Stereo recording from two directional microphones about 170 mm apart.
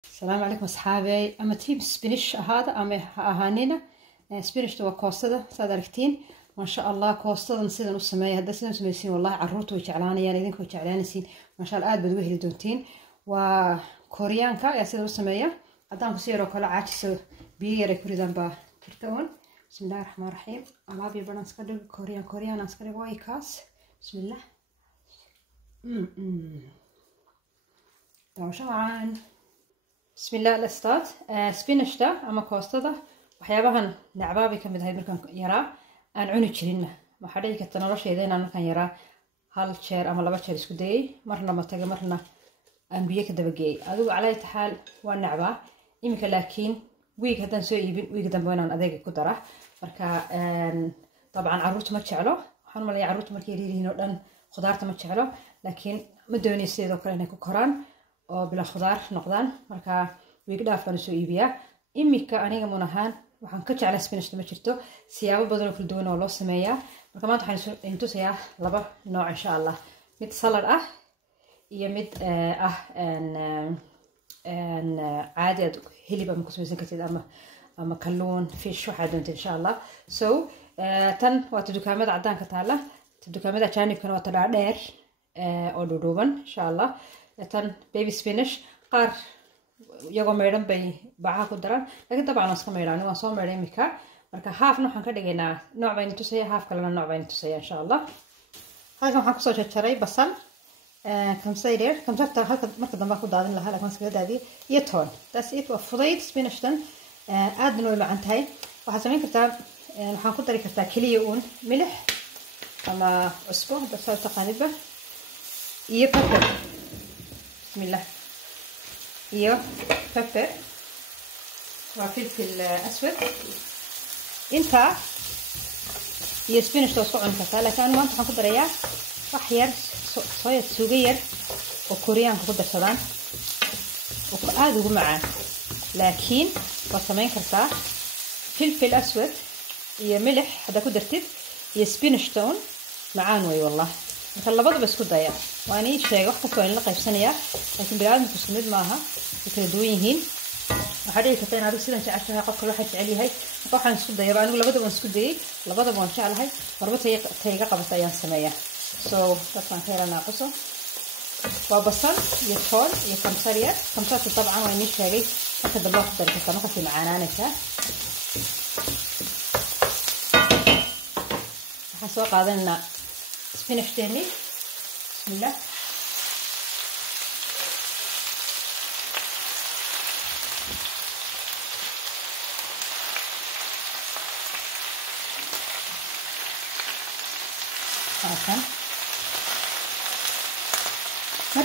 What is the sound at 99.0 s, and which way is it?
Speech, 45° right (ahead or behind).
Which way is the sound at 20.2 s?
40° right (ahead or behind).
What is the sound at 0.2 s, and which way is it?
Speech, 45° right (ahead or behind).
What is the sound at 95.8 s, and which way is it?
Speech, 45° right (ahead or behind).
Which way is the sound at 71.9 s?
50° right (ahead or behind).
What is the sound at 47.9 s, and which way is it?
Speech, 45° right (ahead or behind).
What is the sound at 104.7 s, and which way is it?
Speech, 45° right (ahead or behind).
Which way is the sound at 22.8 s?
50° right (ahead or behind).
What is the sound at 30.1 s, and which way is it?
Speech, 45° right (ahead or behind).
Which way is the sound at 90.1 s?
45° right (ahead or behind).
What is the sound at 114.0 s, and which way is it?
Sizzle, 40° right (ahead or behind).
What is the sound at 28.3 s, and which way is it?
Speech, 40° right (ahead or behind).